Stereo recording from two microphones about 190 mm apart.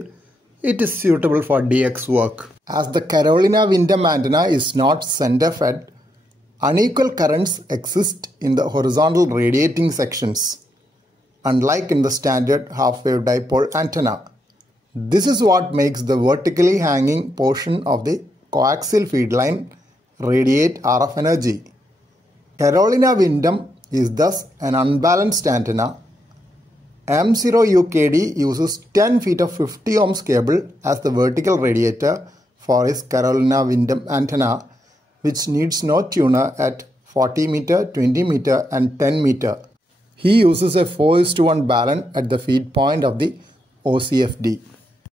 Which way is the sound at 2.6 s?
20° right (ahead or behind).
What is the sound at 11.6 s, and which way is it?
Speech, 15° right (ahead or behind).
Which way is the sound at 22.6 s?
15° right (ahead or behind).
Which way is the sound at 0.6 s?
10° right (ahead or behind).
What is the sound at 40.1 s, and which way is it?
Speech, 30° right (ahead or behind).